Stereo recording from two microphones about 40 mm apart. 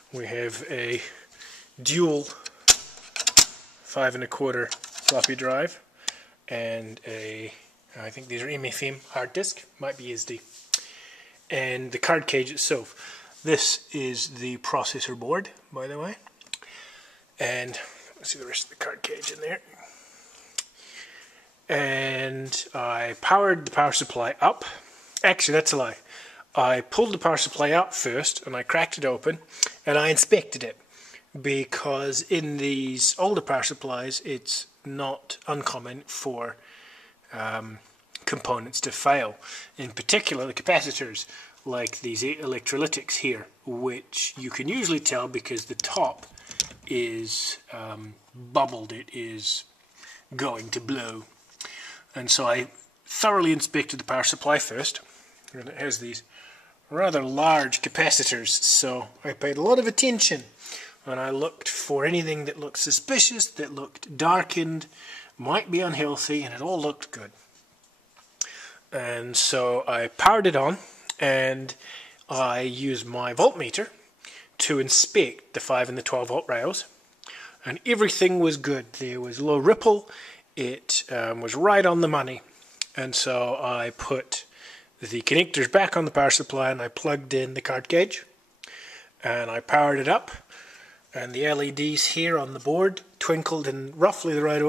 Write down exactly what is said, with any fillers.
we have a dual five and a quarter floppy drive and a, I think these are M F M hard disk, might be S D, and the card cage itself. This is the processor board, by the way, and let's see the rest of the card cage in there. And I powered the power supply up. Actually, that's a lie. I pulled the power supply out first and I cracked it open and I inspected it, because in these older power supplies it's not uncommon for um, components to fail. In particular the capacitors, like these electrolytics here, which you can usually tell because the top is um, bubbled, it is going to blow. And so I thoroughly inspected the power supply first, and it has these rather large capacitors, so I paid a lot of attention and I looked for anything that looked suspicious, that looked darkened, might be unhealthy, and it all looked good. And so I powered it on and I used my voltmeter to inspect the five and the twelve volt rails, and everything was good. There was low ripple, it um, was right on the money. And so I put the connectors back on the power supply and I plugged in the card cage and I powered it up, and the L E Ds here on the board twinkled in roughly the right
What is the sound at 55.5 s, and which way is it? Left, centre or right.
Speech, right.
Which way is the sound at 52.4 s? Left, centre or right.
Centre.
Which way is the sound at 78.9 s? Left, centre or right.
Right.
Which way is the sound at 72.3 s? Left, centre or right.
Centre.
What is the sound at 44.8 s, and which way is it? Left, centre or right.
Speech, right.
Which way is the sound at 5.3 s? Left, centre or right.
Right.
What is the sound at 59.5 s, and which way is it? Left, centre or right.
Speech, right.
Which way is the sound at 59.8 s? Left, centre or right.
Centre.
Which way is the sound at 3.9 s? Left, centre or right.
Right.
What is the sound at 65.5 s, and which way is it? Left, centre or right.
Speech, right.